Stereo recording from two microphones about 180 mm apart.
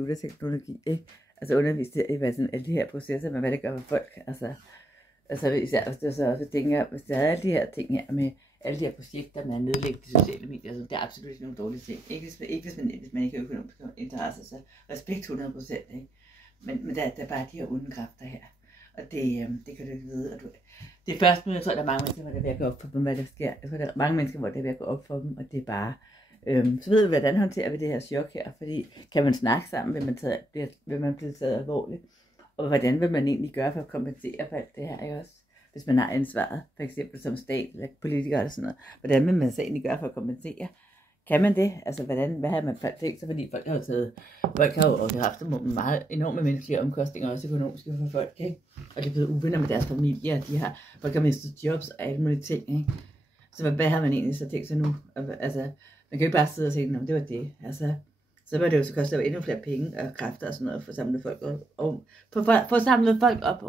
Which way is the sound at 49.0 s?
20° left (ahead or behind).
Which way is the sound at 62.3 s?
10° left (ahead or behind).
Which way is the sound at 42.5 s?
15° left (ahead or behind).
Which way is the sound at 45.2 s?
45° left (ahead or behind).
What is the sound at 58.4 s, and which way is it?
Speech, 10° left (ahead or behind).